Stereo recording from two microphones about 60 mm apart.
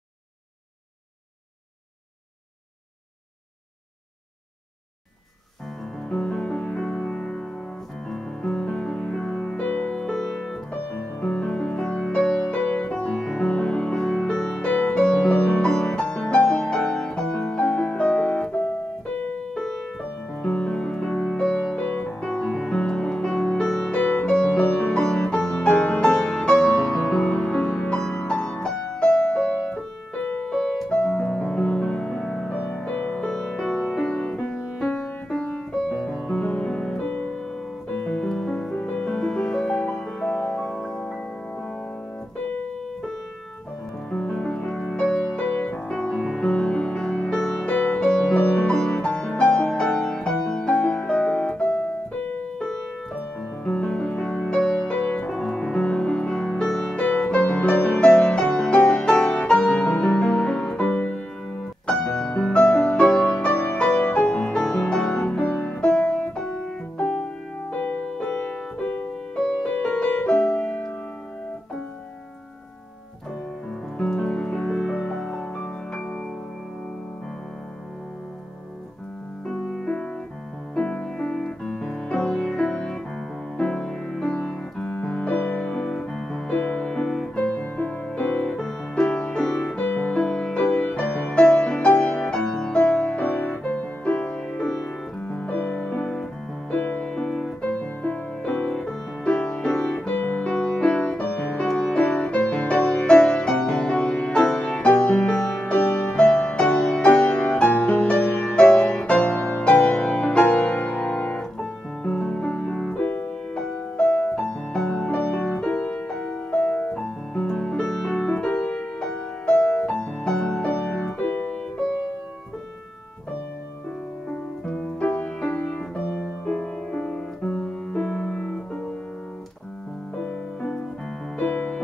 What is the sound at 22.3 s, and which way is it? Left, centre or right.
Music, centre.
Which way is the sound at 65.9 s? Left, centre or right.
Centre.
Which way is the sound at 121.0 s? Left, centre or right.
Left.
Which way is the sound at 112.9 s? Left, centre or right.
Left.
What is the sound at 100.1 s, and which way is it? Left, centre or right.
Music, left.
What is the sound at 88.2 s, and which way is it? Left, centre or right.
Music, left.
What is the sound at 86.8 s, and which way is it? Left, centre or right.
Music, centre.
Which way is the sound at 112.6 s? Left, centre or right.
Centre.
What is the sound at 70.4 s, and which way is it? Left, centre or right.
Music, centre.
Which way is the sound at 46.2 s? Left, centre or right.
Centre.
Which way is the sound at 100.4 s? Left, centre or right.
Centre.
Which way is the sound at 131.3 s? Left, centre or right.
Left.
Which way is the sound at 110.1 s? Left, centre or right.
Centre.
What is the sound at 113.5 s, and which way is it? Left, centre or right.
Music, centre.